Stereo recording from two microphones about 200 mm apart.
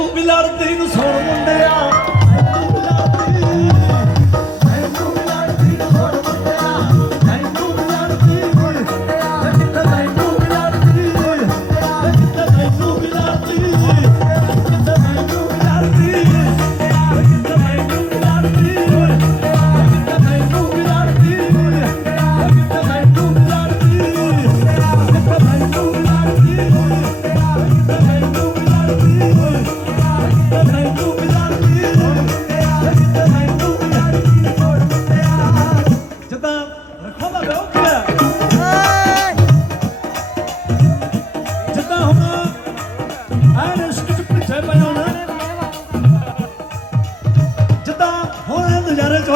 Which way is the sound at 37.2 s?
15° left (ahead or behind).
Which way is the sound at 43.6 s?
10° left (ahead or behind).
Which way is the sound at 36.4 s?
15° left (ahead or behind).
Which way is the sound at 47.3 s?
20° left (ahead or behind).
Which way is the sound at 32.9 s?
15° left (ahead or behind).